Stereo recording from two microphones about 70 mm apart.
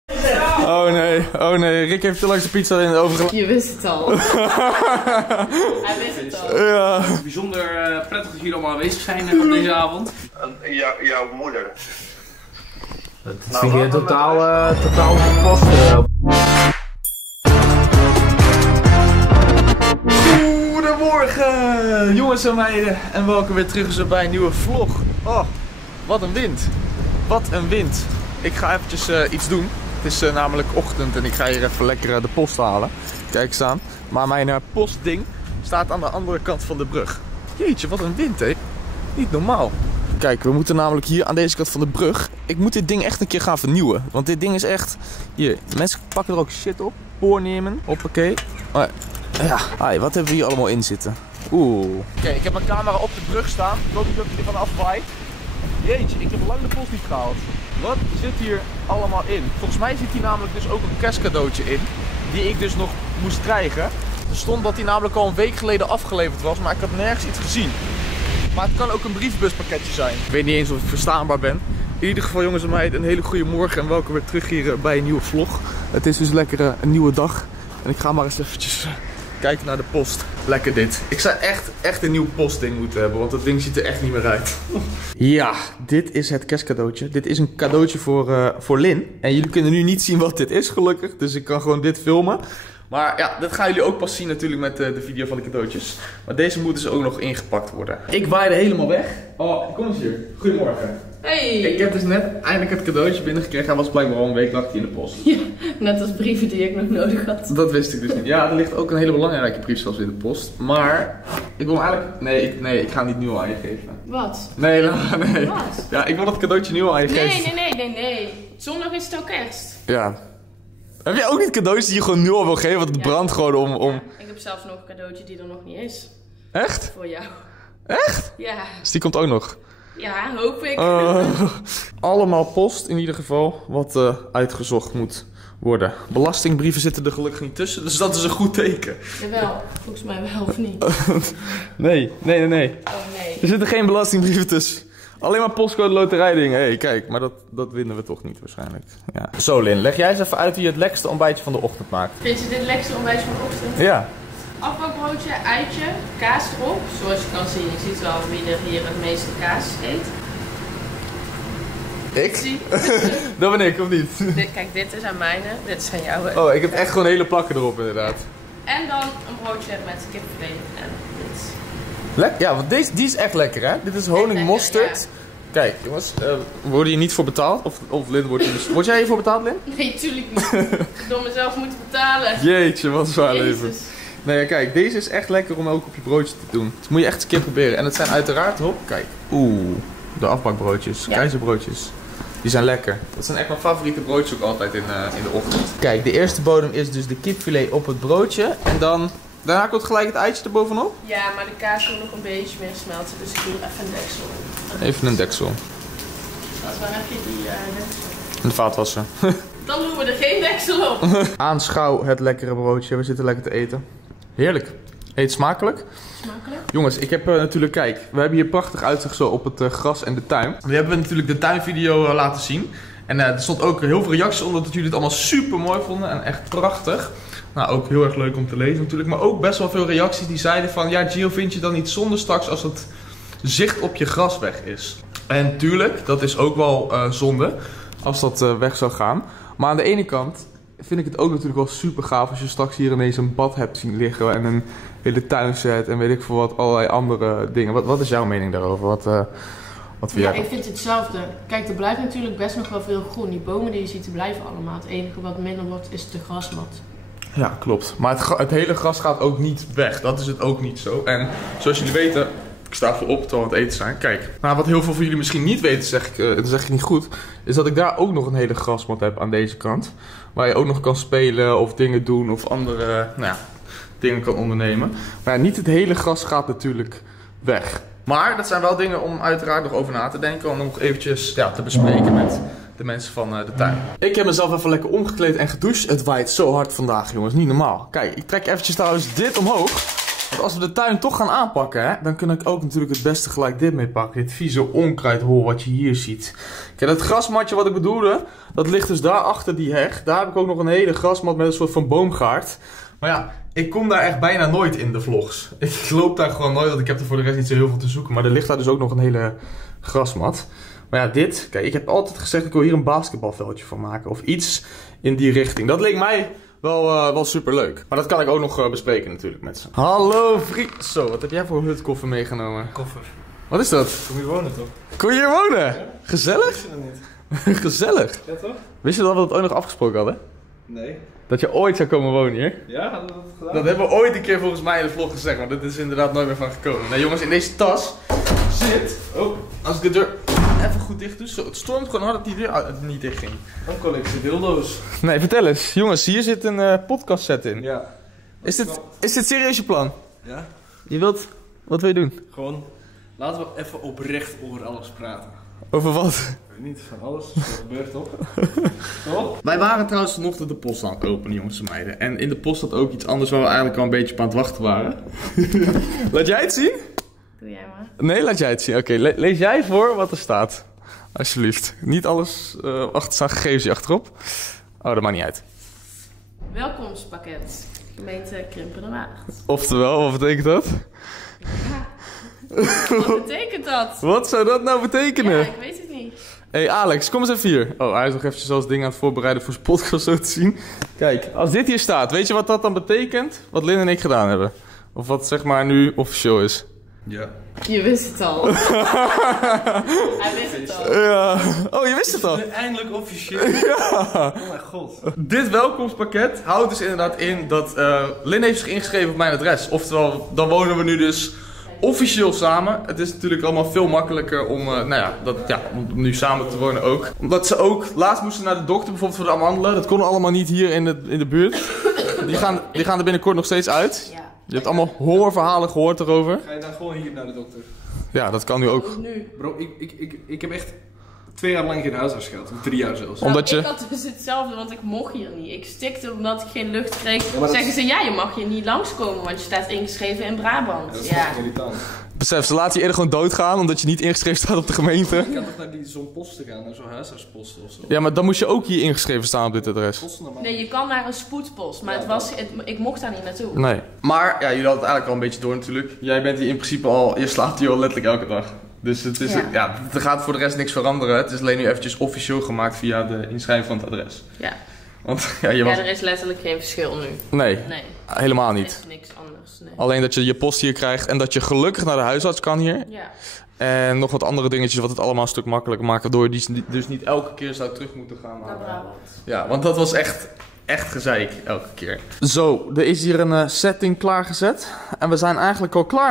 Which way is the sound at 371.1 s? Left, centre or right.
Left.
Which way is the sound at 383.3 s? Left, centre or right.
Centre.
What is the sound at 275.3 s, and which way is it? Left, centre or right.
Speech, centre.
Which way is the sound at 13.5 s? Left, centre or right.
Left.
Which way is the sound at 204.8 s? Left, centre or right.
Centre.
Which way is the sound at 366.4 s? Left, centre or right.
Right.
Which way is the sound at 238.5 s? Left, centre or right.
Right.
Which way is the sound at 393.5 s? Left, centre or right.
Centre.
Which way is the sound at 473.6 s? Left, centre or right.
Left.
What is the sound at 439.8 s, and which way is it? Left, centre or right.
A woman's voice, centre.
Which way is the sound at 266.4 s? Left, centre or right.
Right.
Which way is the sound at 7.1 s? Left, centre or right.
Centre.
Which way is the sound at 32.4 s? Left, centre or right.
Right.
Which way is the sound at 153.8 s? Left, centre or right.
Left.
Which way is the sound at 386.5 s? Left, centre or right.
Centre.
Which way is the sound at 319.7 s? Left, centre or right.
Centre.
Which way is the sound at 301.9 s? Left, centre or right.
Right.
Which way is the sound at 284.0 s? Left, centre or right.
Right.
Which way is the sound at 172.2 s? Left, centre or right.
Left.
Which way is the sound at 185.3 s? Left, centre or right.
Centre.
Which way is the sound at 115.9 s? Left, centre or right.
Centre.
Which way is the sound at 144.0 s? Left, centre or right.
Right.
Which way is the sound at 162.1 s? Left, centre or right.
Left.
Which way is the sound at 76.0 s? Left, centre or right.
Right.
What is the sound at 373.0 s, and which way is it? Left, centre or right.
Speech, right.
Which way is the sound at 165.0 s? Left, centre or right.
Centre.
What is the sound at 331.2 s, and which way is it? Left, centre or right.
Speech, centre.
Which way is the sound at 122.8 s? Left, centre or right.
Left.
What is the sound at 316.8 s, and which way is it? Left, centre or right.
Speech, right.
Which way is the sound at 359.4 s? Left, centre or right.
Centre.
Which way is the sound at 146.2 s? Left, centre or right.
Right.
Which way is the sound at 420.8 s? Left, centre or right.
Centre.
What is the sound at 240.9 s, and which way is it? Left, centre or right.
A woman's voice, centre.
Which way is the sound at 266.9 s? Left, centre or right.
Right.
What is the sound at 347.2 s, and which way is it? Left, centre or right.
Speech, centre.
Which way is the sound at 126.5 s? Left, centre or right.
Centre.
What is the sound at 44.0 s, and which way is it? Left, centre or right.
Speech, left.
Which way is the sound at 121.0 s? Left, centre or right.
Right.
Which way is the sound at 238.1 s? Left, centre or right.
Right.